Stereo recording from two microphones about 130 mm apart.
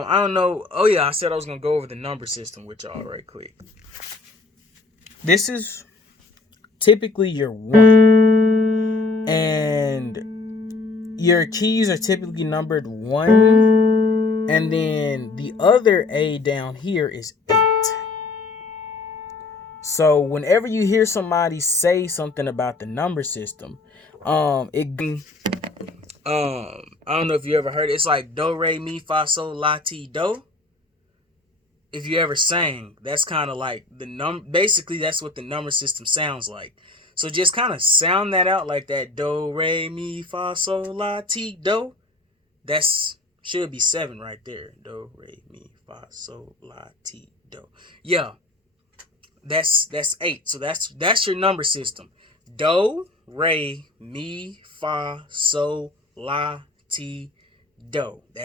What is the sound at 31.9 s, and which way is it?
Speech, 40° right (ahead or behind).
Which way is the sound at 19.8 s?
25° left (ahead or behind).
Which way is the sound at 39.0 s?
40° right (ahead or behind).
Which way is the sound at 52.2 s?
40° right (ahead or behind).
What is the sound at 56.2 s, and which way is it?
Speech, 40° right (ahead or behind).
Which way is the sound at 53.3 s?
40° right (ahead or behind).